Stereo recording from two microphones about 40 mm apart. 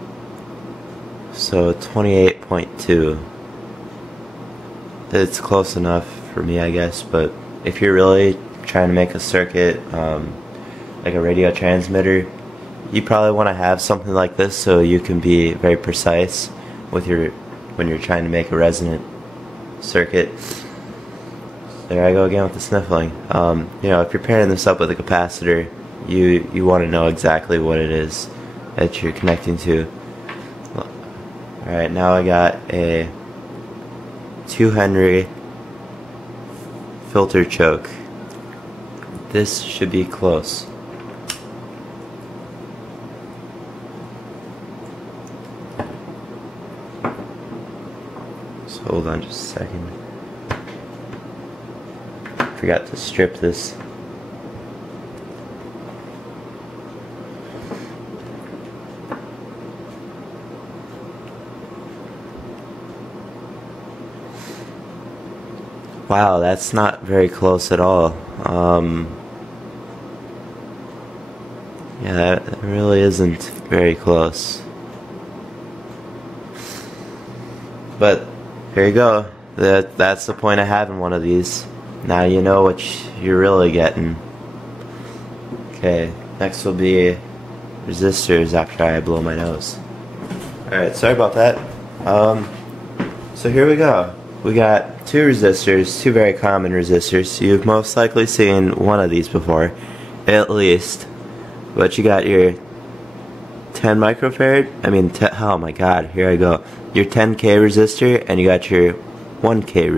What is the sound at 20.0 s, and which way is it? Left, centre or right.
Speech, centre.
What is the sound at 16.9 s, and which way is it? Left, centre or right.
Speech, right.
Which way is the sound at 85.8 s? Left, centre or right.
Right.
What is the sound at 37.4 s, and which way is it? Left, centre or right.
Speech, centre.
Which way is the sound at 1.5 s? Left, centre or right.
Centre.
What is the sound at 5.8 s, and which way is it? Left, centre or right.
Speech, right.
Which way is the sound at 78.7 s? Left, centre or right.
Right.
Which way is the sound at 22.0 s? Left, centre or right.
Right.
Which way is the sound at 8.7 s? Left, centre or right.
Right.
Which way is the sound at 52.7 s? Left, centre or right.
Right.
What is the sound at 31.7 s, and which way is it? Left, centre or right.
Speech, right.